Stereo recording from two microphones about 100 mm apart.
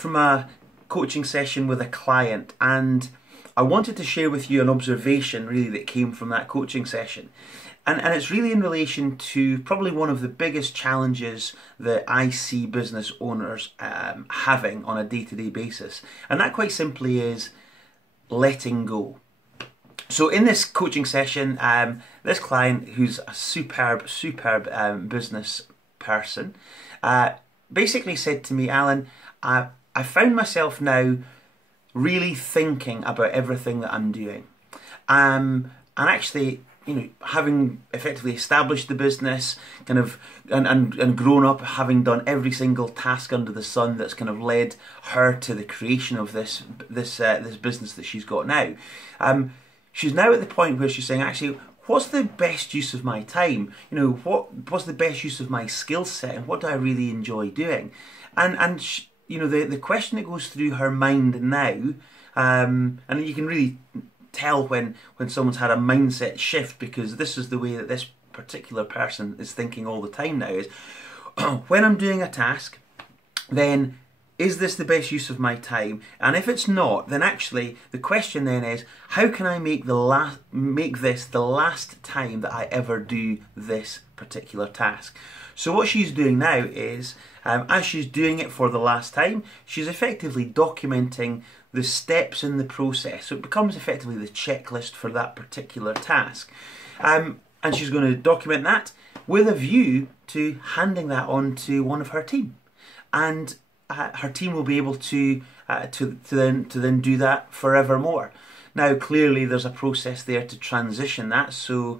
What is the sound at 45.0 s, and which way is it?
Speech, 5° right (ahead or behind).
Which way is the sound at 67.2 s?
5° right (ahead or behind).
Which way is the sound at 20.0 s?
5° right (ahead or behind).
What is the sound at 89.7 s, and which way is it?
Speech, centre (ahead or behind).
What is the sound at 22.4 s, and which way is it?
Speech, 5° right (ahead or behind).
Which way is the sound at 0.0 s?
5° right (ahead or behind).